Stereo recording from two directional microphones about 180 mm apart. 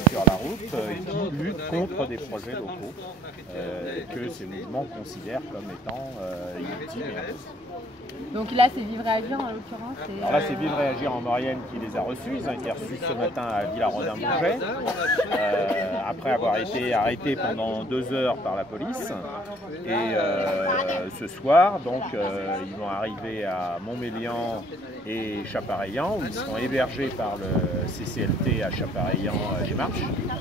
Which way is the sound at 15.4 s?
10° left (ahead or behind).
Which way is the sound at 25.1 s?
10° left (ahead or behind).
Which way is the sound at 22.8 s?
5° left (ahead or behind).